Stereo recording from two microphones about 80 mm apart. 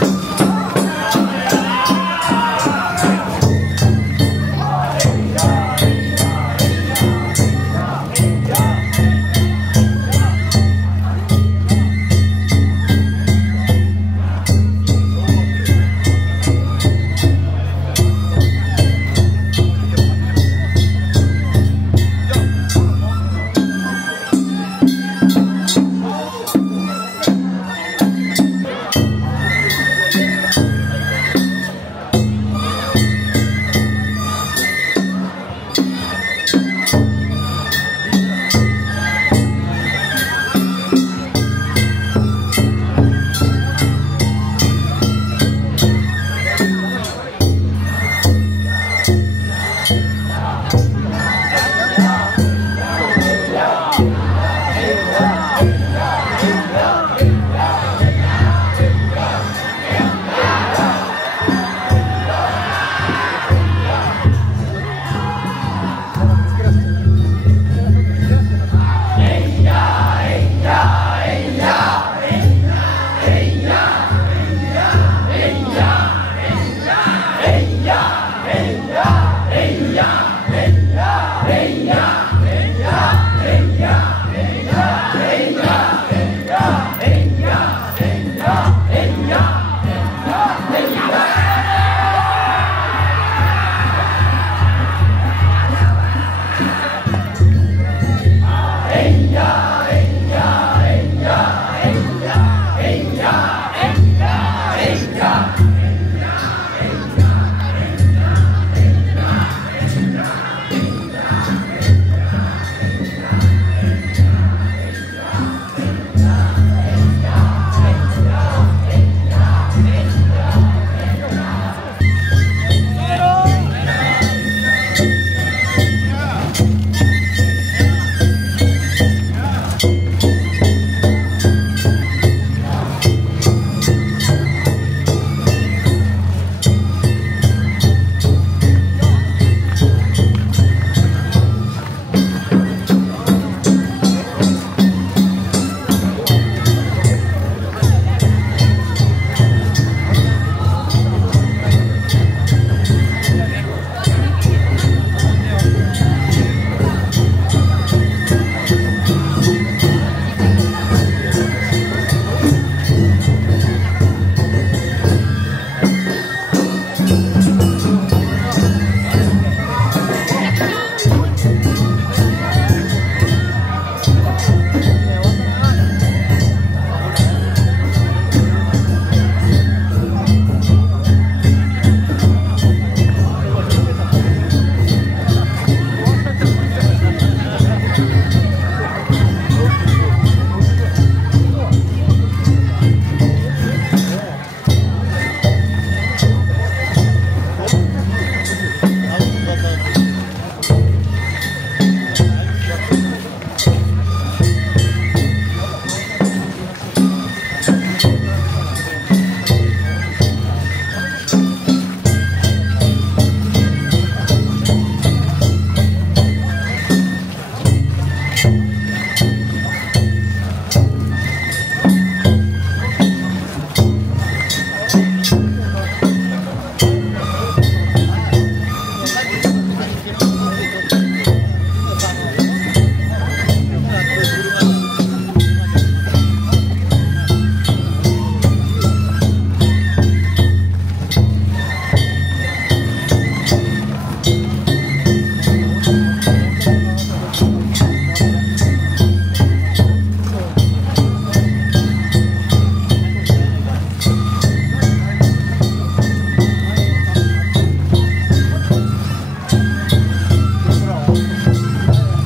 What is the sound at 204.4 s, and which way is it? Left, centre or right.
Music, centre.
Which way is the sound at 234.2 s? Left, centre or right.
Centre.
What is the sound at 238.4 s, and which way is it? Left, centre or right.
Music, centre.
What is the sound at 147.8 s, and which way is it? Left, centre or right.
Music, centre.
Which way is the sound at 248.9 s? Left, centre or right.
Centre.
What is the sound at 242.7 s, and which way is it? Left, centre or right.
Music, centre.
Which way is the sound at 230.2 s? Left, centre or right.
Centre.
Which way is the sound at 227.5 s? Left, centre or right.
Centre.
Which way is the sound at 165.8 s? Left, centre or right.
Left.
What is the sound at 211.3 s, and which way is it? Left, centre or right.
Music, centre.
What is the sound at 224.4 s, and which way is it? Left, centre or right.
Music, centre.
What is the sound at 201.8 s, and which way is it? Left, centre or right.
Music, centre.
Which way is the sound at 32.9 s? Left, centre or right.
Centre.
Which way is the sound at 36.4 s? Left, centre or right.
Centre.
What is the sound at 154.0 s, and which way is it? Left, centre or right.
Music, centre.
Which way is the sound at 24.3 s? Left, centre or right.
Centre.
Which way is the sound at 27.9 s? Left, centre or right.
Centre.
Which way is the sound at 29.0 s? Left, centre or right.
Centre.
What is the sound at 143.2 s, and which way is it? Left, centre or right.
Music, centre.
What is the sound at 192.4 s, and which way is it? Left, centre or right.
Music, centre.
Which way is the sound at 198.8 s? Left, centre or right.
Centre.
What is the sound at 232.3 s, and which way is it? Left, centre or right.
Music, centre.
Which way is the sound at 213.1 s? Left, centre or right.
Centre.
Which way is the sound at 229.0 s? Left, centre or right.
Centre.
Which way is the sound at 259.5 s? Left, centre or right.
Centre.